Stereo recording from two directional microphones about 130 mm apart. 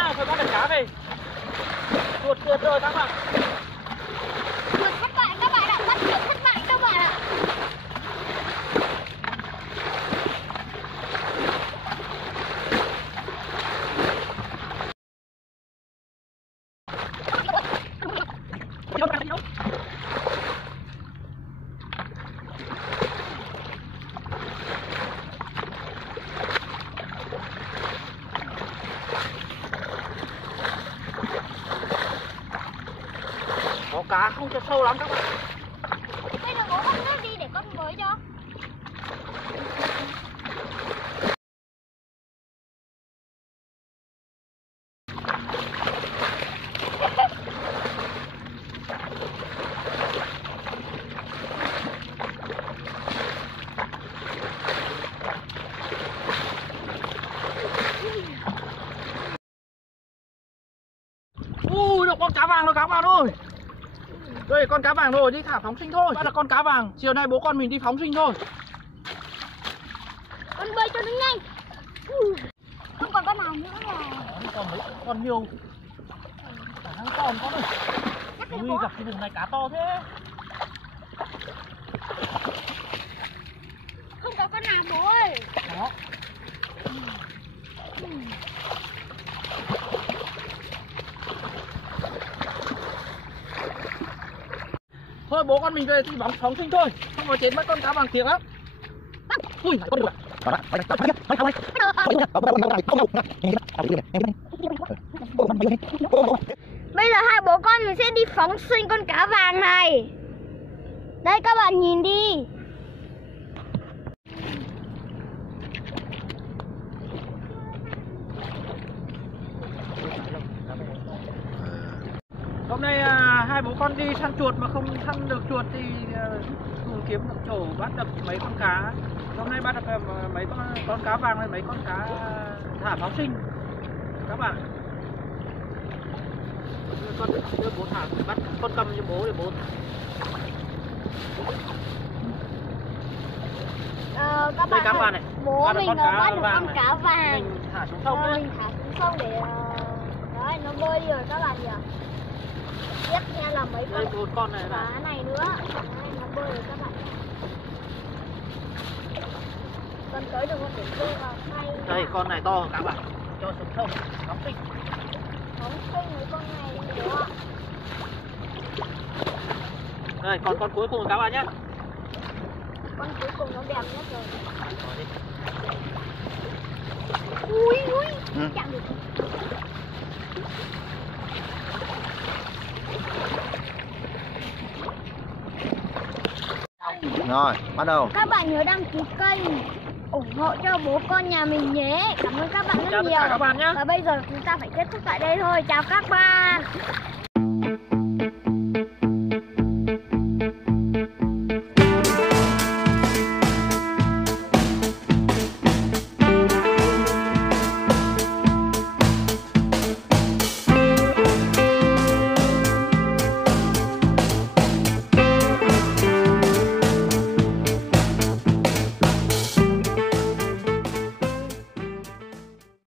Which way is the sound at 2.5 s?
5° left (ahead or behind).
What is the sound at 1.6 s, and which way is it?
Boat, 15° right (ahead or behind).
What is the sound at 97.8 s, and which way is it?
Speech, 35° left (ahead or behind).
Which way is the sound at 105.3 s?
45° left (ahead or behind).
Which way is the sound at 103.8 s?
35° left (ahead or behind).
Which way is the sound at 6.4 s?
65° left (ahead or behind).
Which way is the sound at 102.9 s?
50° left (ahead or behind).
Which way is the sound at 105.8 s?
55° left (ahead or behind).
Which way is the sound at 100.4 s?
15° left (ahead or behind).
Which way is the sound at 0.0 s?
Centre (ahead or behind).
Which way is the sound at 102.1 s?
30° left (ahead or behind).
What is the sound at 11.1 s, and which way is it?
Boat, 25° right (ahead or behind).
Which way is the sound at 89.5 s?
35° left (ahead or behind).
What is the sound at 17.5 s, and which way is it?
Rodents, 30° left (ahead or behind).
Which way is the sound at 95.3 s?
35° left (ahead or behind).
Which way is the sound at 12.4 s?
35° right (ahead or behind).